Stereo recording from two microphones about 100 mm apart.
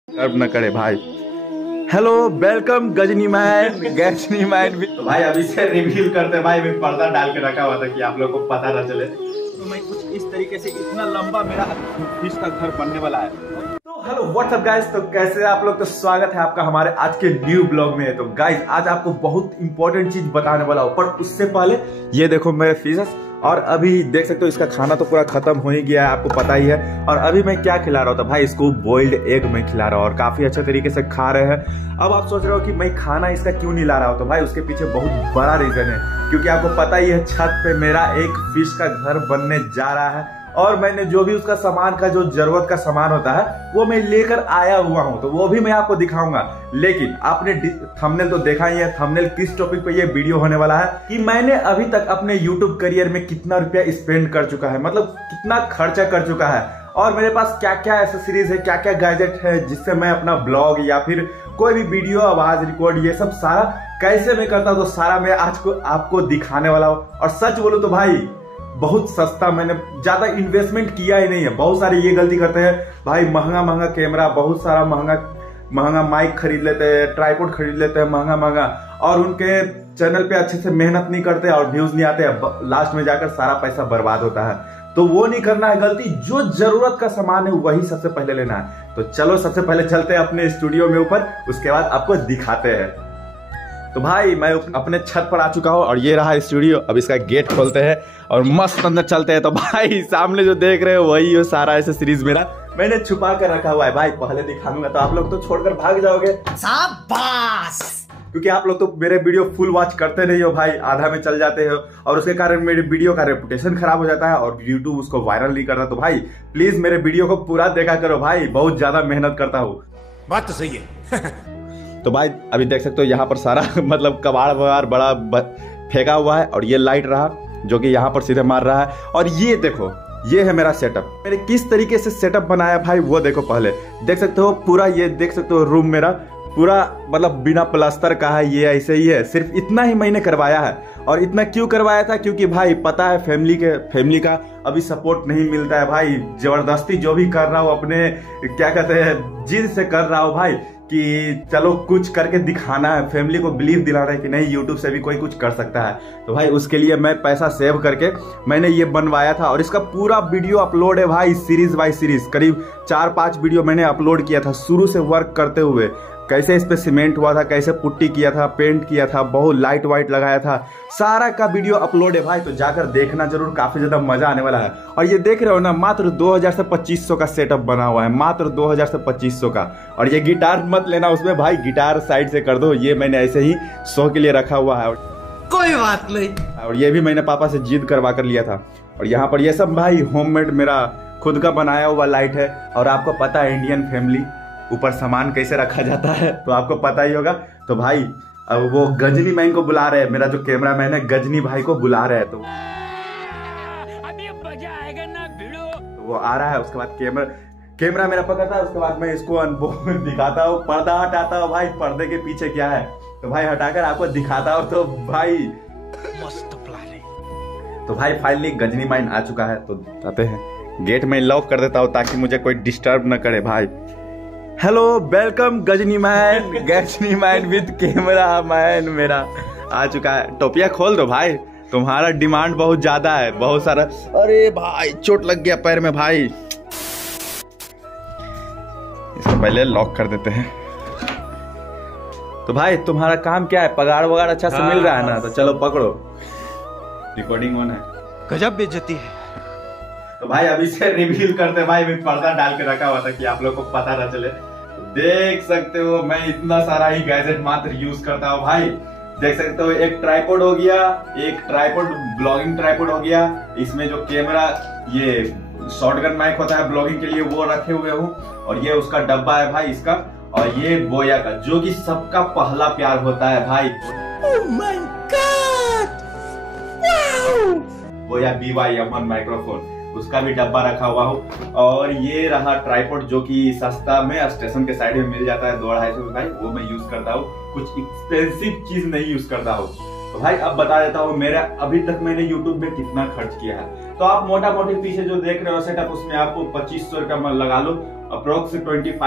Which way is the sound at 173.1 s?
15° left (ahead or behind).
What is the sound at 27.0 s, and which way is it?
Speech, 35° left (ahead or behind).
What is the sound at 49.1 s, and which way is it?
A man's voice, 20° left (ahead or behind).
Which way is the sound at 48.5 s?
5° left (ahead or behind).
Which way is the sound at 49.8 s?
5° left (ahead or behind).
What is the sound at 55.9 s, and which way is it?
A man's voice, 10° left (ahead or behind).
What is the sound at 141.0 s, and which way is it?
Speech, 30° left (ahead or behind).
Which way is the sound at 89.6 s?
30° left (ahead or behind).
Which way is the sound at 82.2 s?
20° left (ahead or behind).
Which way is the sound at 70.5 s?
20° left (ahead or behind).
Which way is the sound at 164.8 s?
20° left (ahead or behind).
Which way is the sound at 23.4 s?
25° left (ahead or behind).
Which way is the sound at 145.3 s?
15° left (ahead or behind).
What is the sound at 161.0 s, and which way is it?
A man's voice, centre (ahead or behind).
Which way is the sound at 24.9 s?
30° left (ahead or behind).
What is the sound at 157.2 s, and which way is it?
Speech, 5° left (ahead or behind).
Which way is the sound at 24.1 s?
45° left (ahead or behind).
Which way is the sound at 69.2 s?
25° left (ahead or behind).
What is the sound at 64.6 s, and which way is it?
A man's voice, 15° left (ahead or behind).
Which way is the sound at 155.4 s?
25° left (ahead or behind).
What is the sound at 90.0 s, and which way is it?
Speech, 10° left (ahead or behind).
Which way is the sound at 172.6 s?
35° left (ahead or behind).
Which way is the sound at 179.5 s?
15° left (ahead or behind).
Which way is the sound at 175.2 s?
Centre (ahead or behind).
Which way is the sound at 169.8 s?
25° left (ahead or behind).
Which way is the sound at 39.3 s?
5° left (ahead or behind).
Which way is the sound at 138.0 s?
5° left (ahead or behind).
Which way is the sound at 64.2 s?
30° left (ahead or behind).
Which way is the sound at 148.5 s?
15° left (ahead or behind).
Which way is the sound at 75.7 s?
20° left (ahead or behind).